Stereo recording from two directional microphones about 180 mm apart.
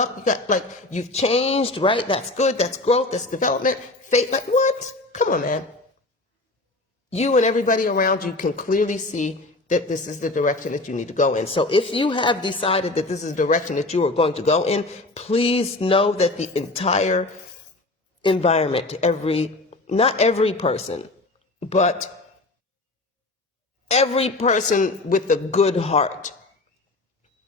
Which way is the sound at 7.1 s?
40° left (ahead or behind).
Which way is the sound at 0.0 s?
45° left (ahead or behind).